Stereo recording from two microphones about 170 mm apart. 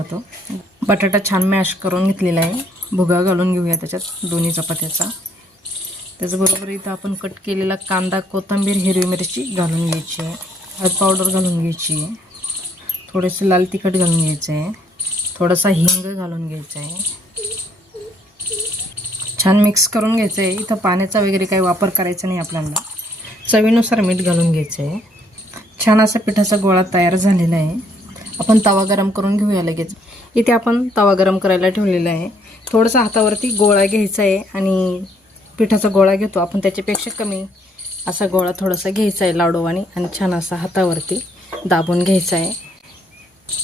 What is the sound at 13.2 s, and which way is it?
Speech, 10° right (ahead or behind).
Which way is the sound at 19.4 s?
15° right (ahead or behind).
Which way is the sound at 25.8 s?
15° right (ahead or behind).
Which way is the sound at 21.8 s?
20° right (ahead or behind).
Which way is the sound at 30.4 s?
5° right (ahead or behind).